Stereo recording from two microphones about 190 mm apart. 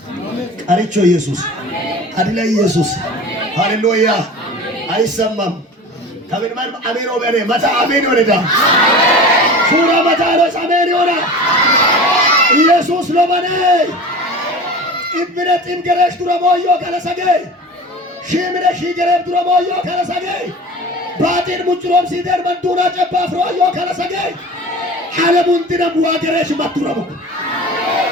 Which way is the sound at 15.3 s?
40° right (ahead or behind).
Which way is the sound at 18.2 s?
40° right (ahead or behind).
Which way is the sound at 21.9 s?
40° right (ahead or behind).